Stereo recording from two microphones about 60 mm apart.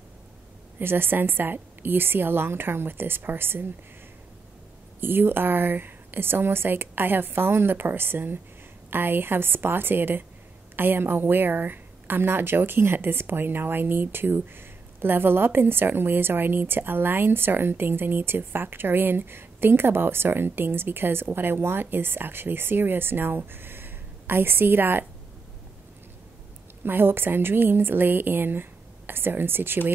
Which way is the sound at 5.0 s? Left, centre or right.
Right.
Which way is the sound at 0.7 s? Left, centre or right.
Right.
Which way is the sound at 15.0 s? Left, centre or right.
Right.